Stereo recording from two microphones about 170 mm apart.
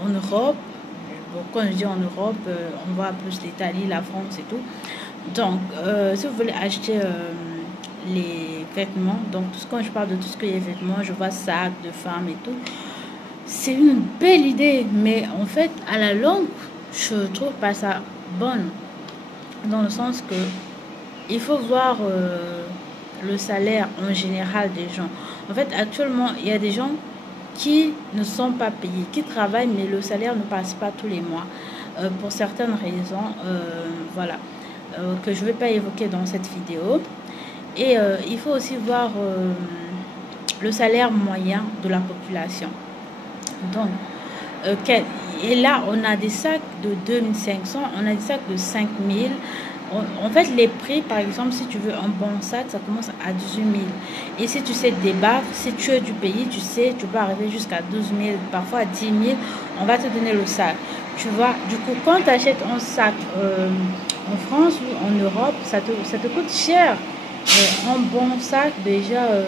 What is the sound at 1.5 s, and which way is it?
A woman's voice, 10° right (ahead or behind).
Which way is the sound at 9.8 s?
10° right (ahead or behind).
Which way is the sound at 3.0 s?
5° right (ahead or behind).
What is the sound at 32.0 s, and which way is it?
A woman's voice, 5° right (ahead or behind).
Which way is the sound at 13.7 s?
5° right (ahead or behind).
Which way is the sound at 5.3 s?
5° right (ahead or behind).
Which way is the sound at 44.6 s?
5° right (ahead or behind).